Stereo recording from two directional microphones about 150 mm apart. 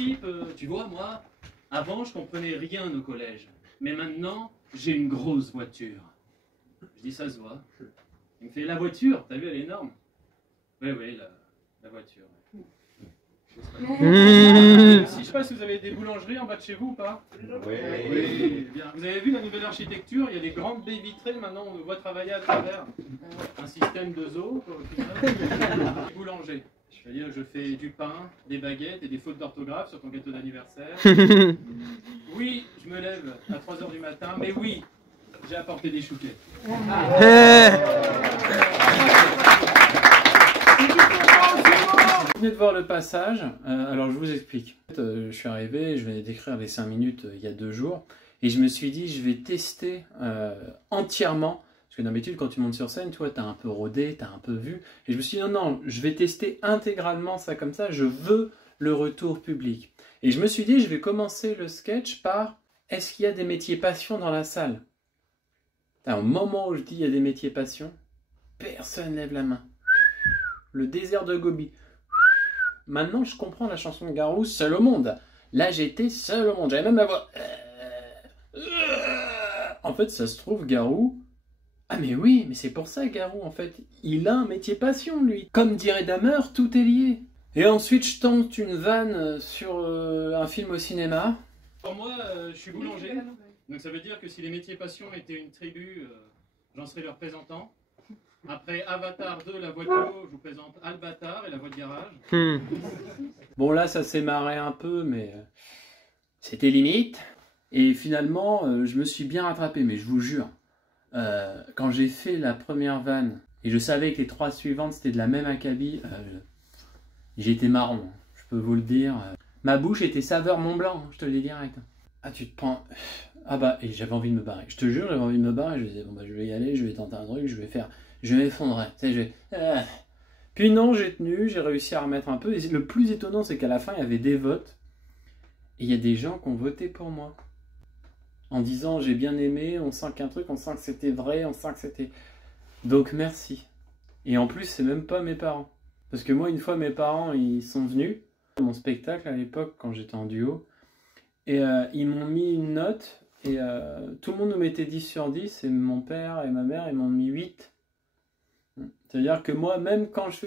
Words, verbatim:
Tu vois, moi, avant, je comprenais rien au collège. Mais maintenant, j'ai une grosse voiture. Je dis, ça se voit. Il me fait, la voiture, t'as vu, elle est énorme. Oui, oui, la, la voiture. Mmh. Si, je sais pas si vous avez des boulangeries en bas de chez vous ou pas. Oui. Oui. Bien. Vous avez vu la nouvelle architecture, il y a des grandes baies vitrées, maintenant on voit travailler à travers un système de zoo. Boulanger. C'est-à-dire je fais du pain, des baguettes et des fautes d'orthographe sur ton gâteau d'anniversaire. Oui, je me lève à trois heures du matin, mais oui, j'ai apporté des chouquettes. Vous venez de voir le passage, euh, alors je vous explique. En fait, euh, je suis arrivé, je venais d'écrire les cinq minutes euh, il y a deux jours, et je me suis dit, je vais tester euh, entièrement, parce que d'habitude, quand tu montes sur scène, toi, tu as un peu rodé, tu as un peu vu, et je me suis dit, non, non, je vais tester intégralement ça comme ça, je veux le retour public. Et je me suis dit, je vais commencer le sketch par, est-ce qu'il y a des métiers passion dans la salle? Au moment où je dis, il y a des métiers passion, personne lève la main. Le désert de Gobi. Maintenant, je comprends la chanson de Garou, Seul au monde. Là, j'étais seul au monde. J'avais même la voix. En fait, ça se trouve, Garou... Ah, mais oui, mais c'est pour ça, Garou, en fait. Il a un métier passion, lui. Comme dirait Damer, tout est lié. Et ensuite, je tente une vanne sur euh, un film au cinéma. Pour moi, euh, je suis boulanger. Donc, ça veut dire que si les métiers passion étaient une tribu, euh, j'en serais le représentant. Après Avatar deux, la voix de l'eau, je vous présente Albatar et la voix de garage. Hmm. Bon là, ça s'est marré un peu, mais euh, c'était limite. Et finalement, euh, je me suis bien rattrapé, mais je vous jure, euh, quand j'ai fait la première vanne, et je savais que les trois suivantes, c'était de la même acabit, euh, j'étais marron, je peux vous le dire. Ma bouche était saveur Mont Blanc, je te le dis direct. Ah, tu te prends... Ah bah, et j'avais envie de me barrer. Je te jure, j'avais envie de me barrer. Je me disais, bon bah, je vais y aller, je vais tenter un truc, je vais faire... Je m'effondrais, tu sais, je vais... Euh... Puis non, j'ai tenu, j'ai réussi à remettre un peu. Et le plus étonnant, c'est qu'à la fin, il y avait des votes. Et il y a des gens qui ont voté pour moi. En disant, j'ai bien aimé, on sent qu'un truc, on sent que c'était vrai, on sent que c'était... Donc, merci. Et en plus, c'est même pas mes parents. Parce que moi, une fois, mes parents, ils sont venus à mon spectacle à l'époque, quand j'étais en duo. Et euh, ils m'ont mis une note. Et euh, tout le monde nous mettait dix sur dix. Et mon père et ma mère, ils m'ont mis huit. C'est-à-dire que moi, même quand je fais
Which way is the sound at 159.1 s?
10° left (ahead or behind).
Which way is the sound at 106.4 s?
15° left (ahead or behind).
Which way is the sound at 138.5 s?
15° left (ahead or behind).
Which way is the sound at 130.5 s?
15° left (ahead or behind).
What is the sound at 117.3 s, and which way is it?
Speech, 20° left (ahead or behind).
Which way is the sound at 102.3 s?
25° left (ahead or behind).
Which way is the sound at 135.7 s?
10° left (ahead or behind).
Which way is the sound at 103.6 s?
15° left (ahead or behind).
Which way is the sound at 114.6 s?
20° left (ahead or behind).